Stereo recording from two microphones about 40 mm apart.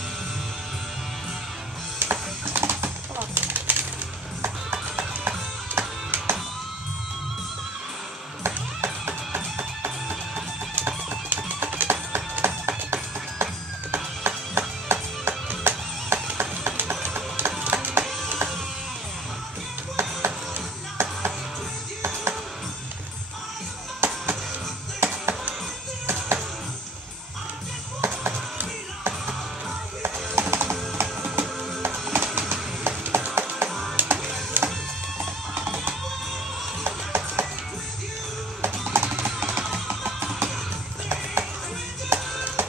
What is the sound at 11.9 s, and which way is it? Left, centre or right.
Music, right.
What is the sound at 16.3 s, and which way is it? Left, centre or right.
Music, right.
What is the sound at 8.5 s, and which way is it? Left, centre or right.
Music, right.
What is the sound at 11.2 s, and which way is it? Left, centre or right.
Music, right.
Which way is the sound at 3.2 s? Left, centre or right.
Right.